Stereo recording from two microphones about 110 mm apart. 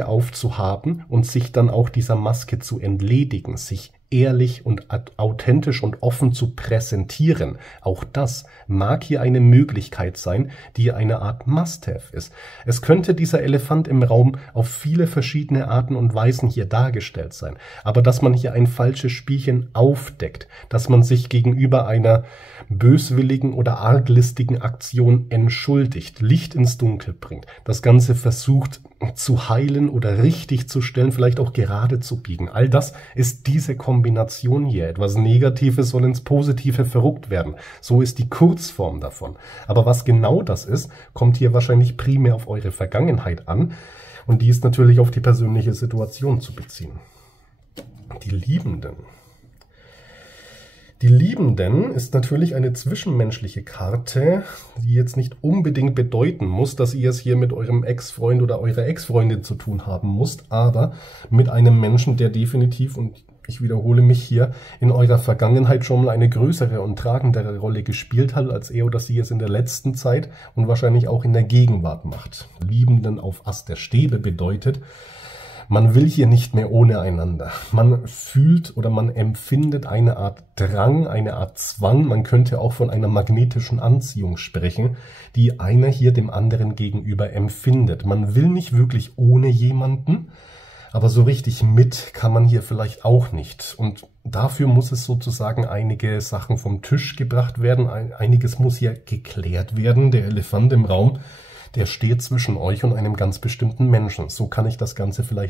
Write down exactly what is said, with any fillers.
aufzuhaben und sich dann auch dieser Maske zu entledigen, sich ehrlich und authentisch und offen zu präsentieren. Auch das mag hier eine Möglichkeit sein, die eine Art Must-Have ist. Es könnte dieser Elefant im Raum auf viele verschiedene Arten und Weisen hier dargestellt sein. Aber dass man hier ein falsches Spielchen aufdeckt, dass man sich gegenüber einer böswilligen oder arglistigen Aktion entschuldigt, Licht ins Dunkel bringt, das Ganze versucht zu heilen oder richtig zu stellen, vielleicht auch gerade zu biegen. All das ist diese Kombination hier. Etwas Negatives soll ins Positive verrückt werden. So ist die Kurzform davon. Aber was genau das ist, kommt hier wahrscheinlich primär auf eure Vergangenheit an. Und die ist natürlich auf die persönliche Situation zu beziehen. Die Liebenden. Die Liebenden ist natürlich eine zwischenmenschliche Karte, die jetzt nicht unbedingt bedeuten muss, dass ihr es hier mit eurem Ex-Freund oder eurer Ex-Freundin zu tun haben müsst, aber mit einem Menschen, der definitiv, und ich wiederhole mich hier, in eurer Vergangenheit schon mal eine größere und tragendere Rolle gespielt hat, als er oder sie es in der letzten Zeit und wahrscheinlich auch in der Gegenwart macht. Liebenden auf Ass der Stäbe bedeutet, man will hier nicht mehr ohne einander. Man fühlt oder man empfindet eine Art Drang, eine Art Zwang. Man könnte auch von einer magnetischen Anziehung sprechen, die einer hier dem anderen gegenüber empfindet. Man will nicht wirklich ohne jemanden, aber so richtig mit kann man hier vielleicht auch nicht. Und dafür muss es sozusagen einige Sachen vom Tisch gebracht werden. Einiges muss hier geklärt werden. Der Elefant im Raum, der steht zwischen euch und einem ganz bestimmten Menschen. So kann ich das Ganze vielleicht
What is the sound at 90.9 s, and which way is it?
Speech, 40° left (ahead or behind).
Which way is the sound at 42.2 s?
15° left (ahead or behind).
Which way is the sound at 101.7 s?
50° left (ahead or behind).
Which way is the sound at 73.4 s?
45° left (ahead or behind).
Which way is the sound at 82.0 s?
30° left (ahead or behind).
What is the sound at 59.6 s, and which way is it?
Speech, 45° left (ahead or behind).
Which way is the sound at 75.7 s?
40° left (ahead or behind).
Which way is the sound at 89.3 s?
30° left (ahead or behind).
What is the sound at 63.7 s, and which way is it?
Speech, 30° left (ahead or behind).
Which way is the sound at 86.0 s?
35° left (ahead or behind).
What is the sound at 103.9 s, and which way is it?
Speech, 25° left (ahead or behind).